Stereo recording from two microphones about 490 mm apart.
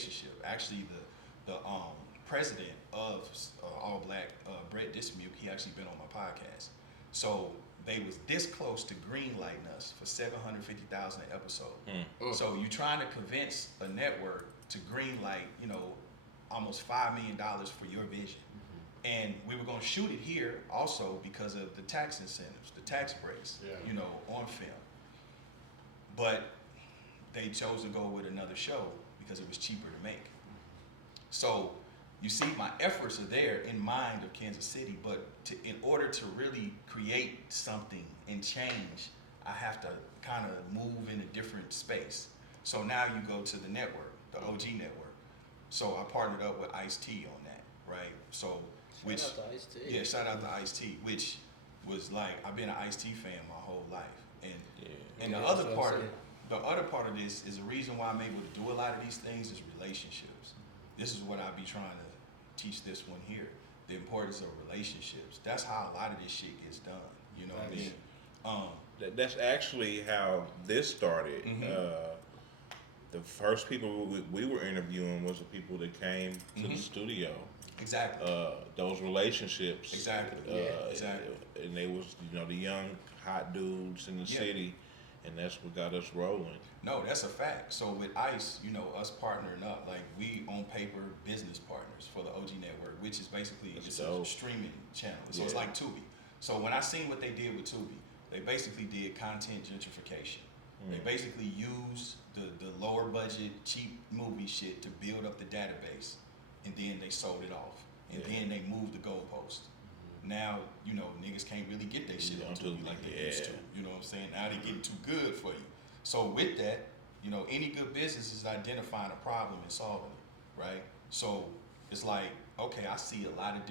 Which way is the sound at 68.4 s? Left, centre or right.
Left.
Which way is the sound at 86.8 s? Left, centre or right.
Left.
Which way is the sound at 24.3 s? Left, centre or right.
Left.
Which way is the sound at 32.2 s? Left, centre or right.
Left.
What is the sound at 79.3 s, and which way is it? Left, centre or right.
A man's voice, right.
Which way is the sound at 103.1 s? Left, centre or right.
Left.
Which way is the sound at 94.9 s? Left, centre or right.
Left.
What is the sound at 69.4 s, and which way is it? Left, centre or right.
A man's voice, centre.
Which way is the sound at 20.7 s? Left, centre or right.
Left.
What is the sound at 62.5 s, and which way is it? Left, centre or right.
Speech, left.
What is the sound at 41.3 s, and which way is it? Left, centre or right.
A man's voice, left.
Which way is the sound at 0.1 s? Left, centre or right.
Left.